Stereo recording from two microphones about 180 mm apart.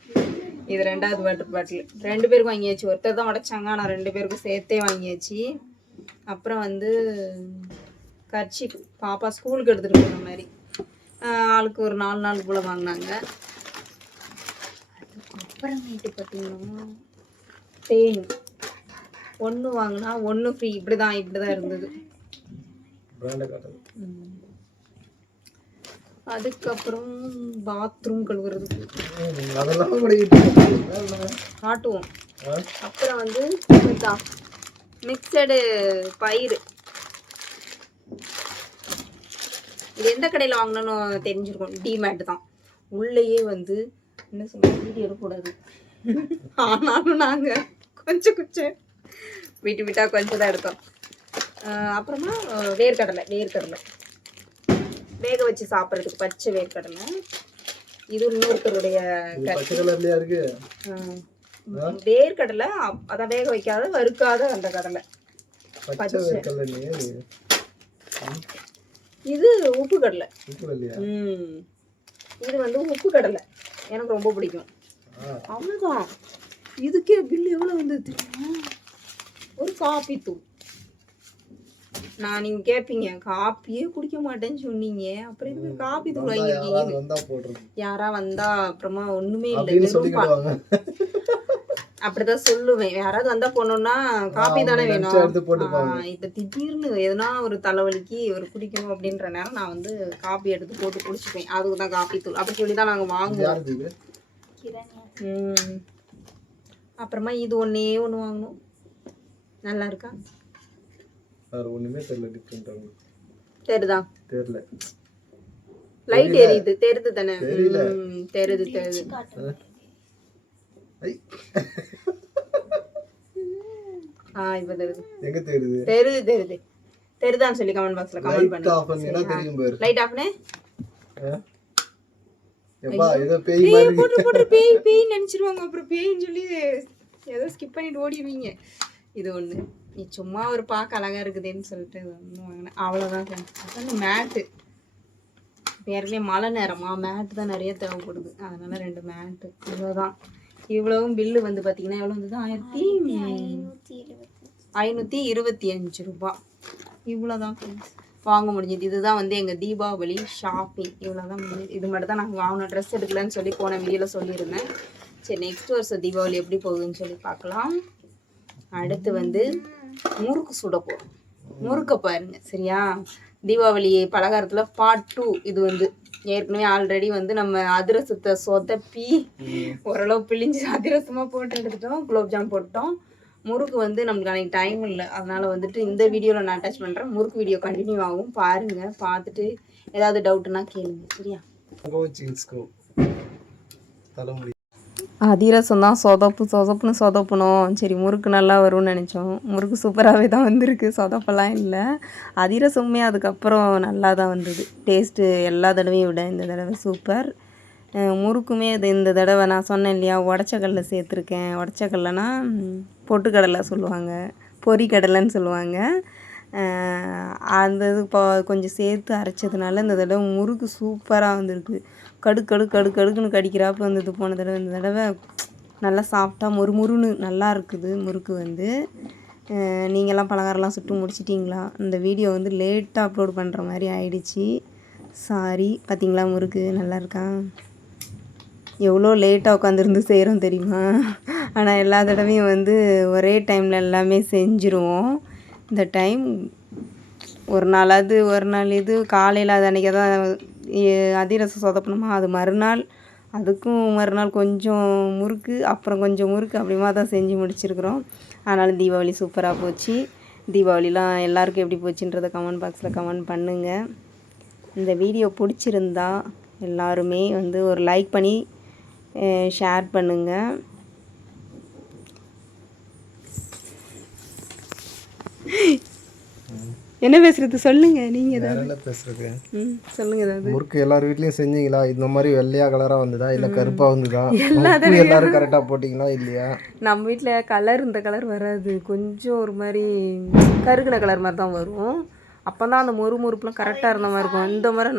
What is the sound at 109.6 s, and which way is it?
Speech, 5° left (ahead or behind).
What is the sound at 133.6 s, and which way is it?
Speech, centre (ahead or behind).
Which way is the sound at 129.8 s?
5° left (ahead or behind).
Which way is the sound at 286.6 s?
10° right (ahead or behind).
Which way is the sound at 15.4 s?
Centre (ahead or behind).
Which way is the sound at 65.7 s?
25° right (ahead or behind).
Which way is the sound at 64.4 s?
20° right (ahead or behind).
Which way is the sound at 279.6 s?
25° right (ahead or behind).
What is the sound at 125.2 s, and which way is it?
Speech, 20° right (ahead or behind).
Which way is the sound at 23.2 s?
10° left (ahead or behind).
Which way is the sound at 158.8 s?
Centre (ahead or behind).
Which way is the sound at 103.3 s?
20° right (ahead or behind).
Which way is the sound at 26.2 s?
5° right (ahead or behind).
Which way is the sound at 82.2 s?
Centre (ahead or behind).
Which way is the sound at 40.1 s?
Centre (ahead or behind).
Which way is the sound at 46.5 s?
Centre (ahead or behind).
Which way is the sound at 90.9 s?
20° right (ahead or behind).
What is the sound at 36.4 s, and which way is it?
Speech, 10° right (ahead or behind).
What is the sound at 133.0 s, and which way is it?
Speech, 20° right (ahead or behind).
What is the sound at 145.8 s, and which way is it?
Speech, centre (ahead or behind).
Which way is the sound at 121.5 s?
20° right (ahead or behind).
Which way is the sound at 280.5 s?
25° left (ahead or behind).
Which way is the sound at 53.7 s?
10° right (ahead or behind).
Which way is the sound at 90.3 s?
15° right (ahead or behind).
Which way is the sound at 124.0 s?
5° left (ahead or behind).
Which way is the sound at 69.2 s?
Centre (ahead or behind).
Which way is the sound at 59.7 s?
25° right (ahead or behind).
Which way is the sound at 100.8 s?
20° right (ahead or behind).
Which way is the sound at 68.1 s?
5° right (ahead or behind).